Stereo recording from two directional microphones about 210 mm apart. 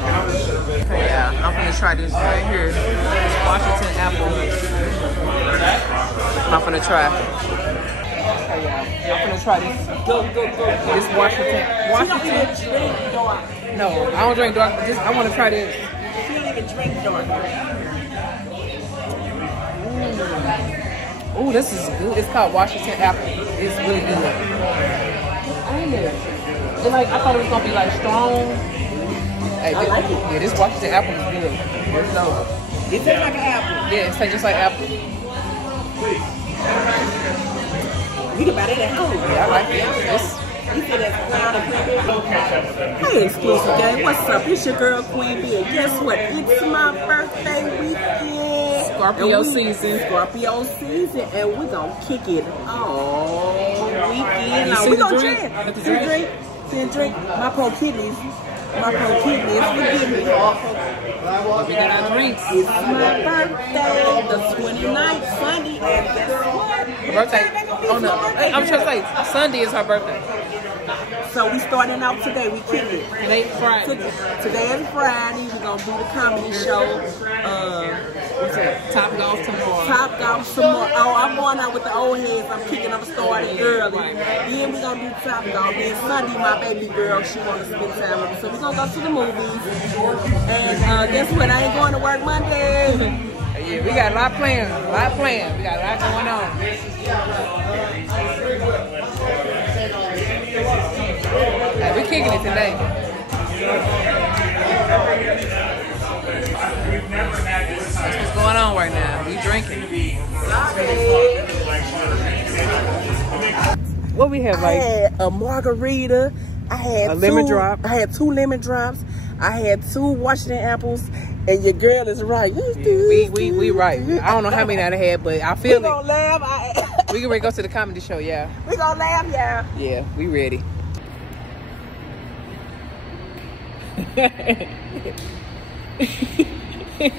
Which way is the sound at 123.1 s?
Centre (ahead or behind).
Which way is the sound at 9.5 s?
10° left (ahead or behind).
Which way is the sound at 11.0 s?
10° right (ahead or behind).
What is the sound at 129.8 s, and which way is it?
Speech, 40° left (ahead or behind).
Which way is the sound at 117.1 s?
15° right (ahead or behind).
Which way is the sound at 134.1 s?
25° left (ahead or behind).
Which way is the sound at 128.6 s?
15° left (ahead or behind).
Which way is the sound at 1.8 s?
Centre (ahead or behind).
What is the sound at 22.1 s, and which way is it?
Speech, 5° right (ahead or behind).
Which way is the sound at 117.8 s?
20° left (ahead or behind).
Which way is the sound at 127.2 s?
Centre (ahead or behind).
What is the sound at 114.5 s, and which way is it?
Speech, 15° left (ahead or behind).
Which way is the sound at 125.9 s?
35° left (ahead or behind).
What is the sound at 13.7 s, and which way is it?
Speech, centre (ahead or behind).